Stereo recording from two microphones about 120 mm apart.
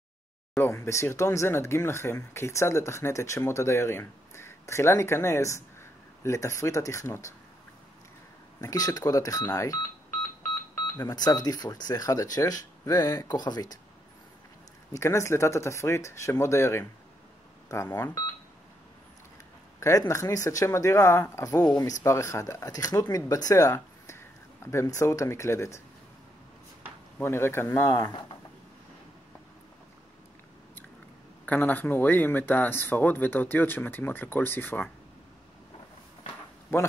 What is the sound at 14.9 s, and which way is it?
Speech, 25° left (ahead or behind).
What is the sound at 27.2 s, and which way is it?
Speech, 20° left (ahead or behind).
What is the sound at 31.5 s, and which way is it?
Speech, 15° left (ahead or behind).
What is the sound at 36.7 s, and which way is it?
Speech, 20° left (ahead or behind).